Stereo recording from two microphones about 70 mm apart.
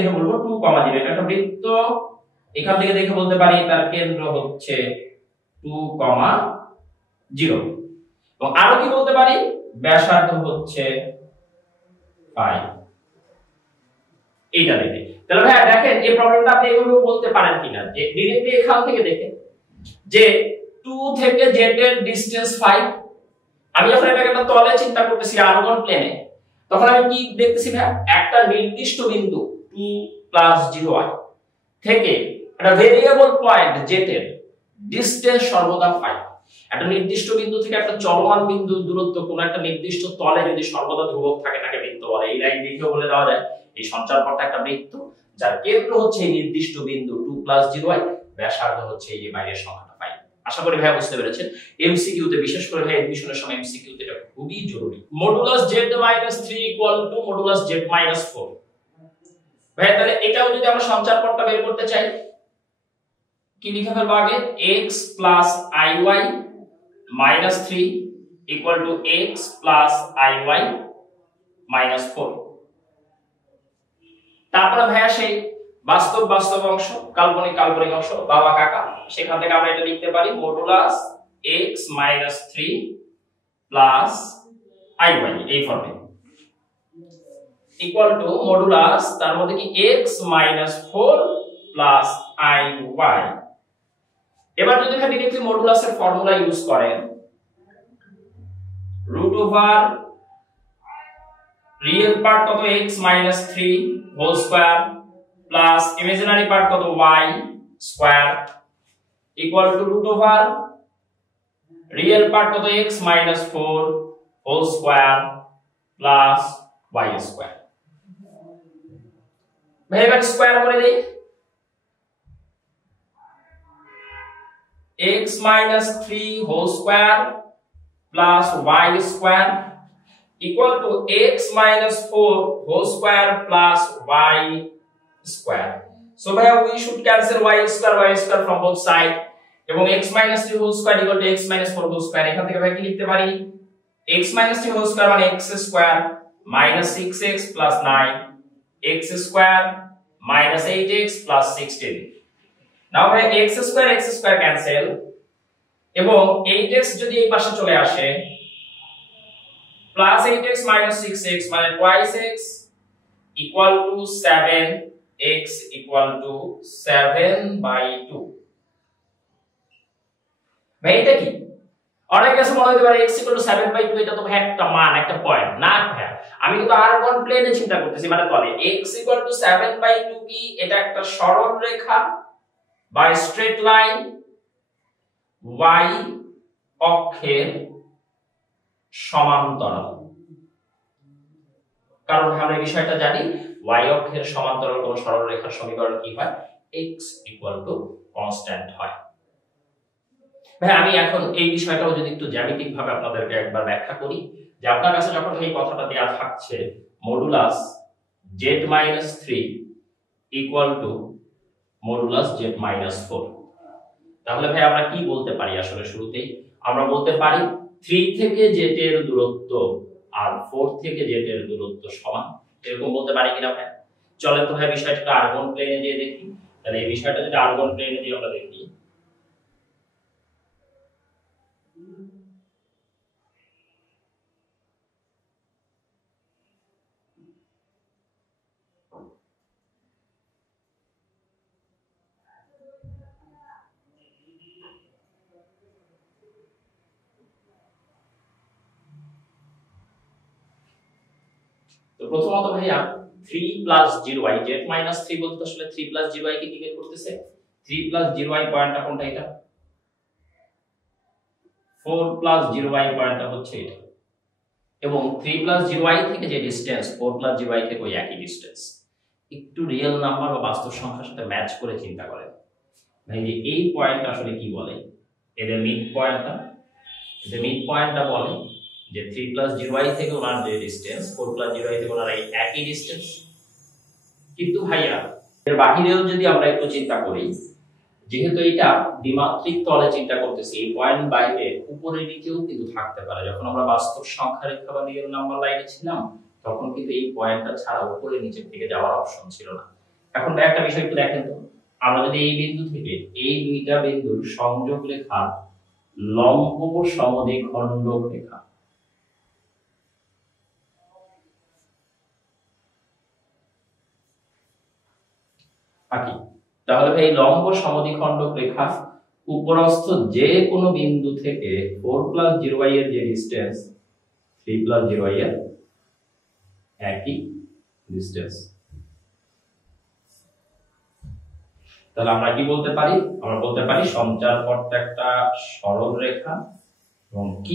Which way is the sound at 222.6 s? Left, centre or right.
Centre.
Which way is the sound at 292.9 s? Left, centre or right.
Centre.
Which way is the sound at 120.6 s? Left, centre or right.
Centre.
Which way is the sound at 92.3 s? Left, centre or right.
Centre.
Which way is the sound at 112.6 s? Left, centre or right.
Centre.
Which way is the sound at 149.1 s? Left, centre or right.
Centre.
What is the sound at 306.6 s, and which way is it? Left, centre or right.
A man's voice, centre.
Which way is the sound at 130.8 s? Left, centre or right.
Centre.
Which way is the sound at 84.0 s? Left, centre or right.
Right.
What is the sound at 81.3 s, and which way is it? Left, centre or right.
A man's voice, centre.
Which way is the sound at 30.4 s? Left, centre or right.
Centre.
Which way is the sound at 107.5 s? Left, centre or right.
Centre.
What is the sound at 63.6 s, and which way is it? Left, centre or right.
A man's voice, centre.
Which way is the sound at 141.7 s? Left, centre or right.
Centre.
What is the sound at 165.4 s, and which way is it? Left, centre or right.
A man's voice, centre.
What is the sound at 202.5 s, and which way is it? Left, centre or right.
A man's voice, centre.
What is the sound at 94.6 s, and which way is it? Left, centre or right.
A man's voice, centre.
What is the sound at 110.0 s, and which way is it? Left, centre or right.
Speech, centre.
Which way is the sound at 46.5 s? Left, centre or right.
Centre.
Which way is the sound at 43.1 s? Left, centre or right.
Centre.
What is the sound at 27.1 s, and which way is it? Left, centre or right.
A man's voice, centre.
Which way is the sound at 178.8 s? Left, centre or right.
Centre.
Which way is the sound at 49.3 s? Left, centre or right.
Centre.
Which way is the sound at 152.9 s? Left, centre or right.
Centre.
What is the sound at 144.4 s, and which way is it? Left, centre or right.
Speech, centre.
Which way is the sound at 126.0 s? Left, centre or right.
Left.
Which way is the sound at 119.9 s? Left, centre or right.
Centre.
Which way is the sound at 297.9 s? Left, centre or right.
Centre.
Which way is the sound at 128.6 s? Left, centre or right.
Centre.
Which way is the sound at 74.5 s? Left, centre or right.
Left.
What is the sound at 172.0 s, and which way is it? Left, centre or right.
A man's voice, centre.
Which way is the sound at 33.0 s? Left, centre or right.
Centre.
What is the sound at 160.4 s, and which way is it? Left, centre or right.
A man's voice, centre.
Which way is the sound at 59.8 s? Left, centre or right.
Centre.